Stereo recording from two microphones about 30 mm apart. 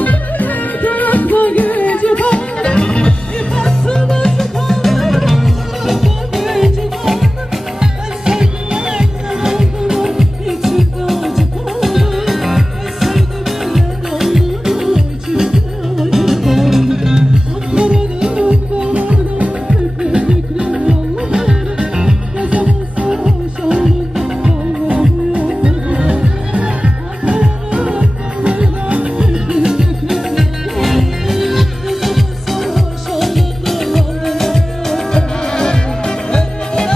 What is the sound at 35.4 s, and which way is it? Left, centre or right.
Music, left.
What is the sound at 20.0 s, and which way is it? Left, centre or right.
Music, right.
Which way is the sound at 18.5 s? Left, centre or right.
Right.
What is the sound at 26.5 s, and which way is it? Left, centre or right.
Music, right.